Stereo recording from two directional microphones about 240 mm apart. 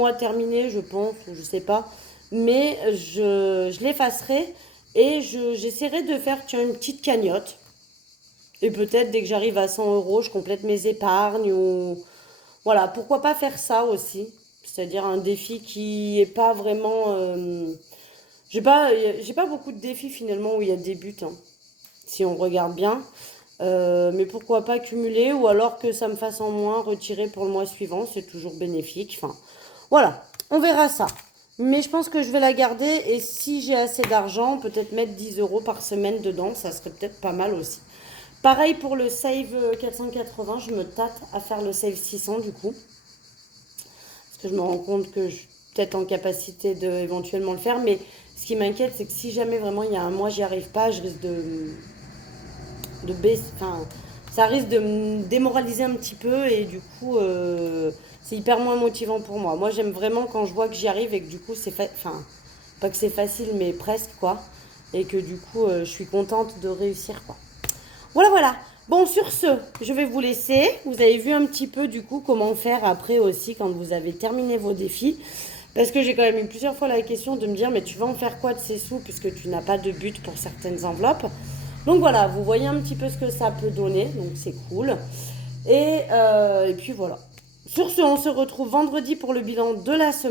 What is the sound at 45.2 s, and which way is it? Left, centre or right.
A woman's voice, right.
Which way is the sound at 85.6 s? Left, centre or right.
Right.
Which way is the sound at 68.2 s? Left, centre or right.
Centre.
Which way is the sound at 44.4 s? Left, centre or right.
Right.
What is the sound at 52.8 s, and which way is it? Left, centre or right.
A man's voice, right.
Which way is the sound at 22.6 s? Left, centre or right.
Right.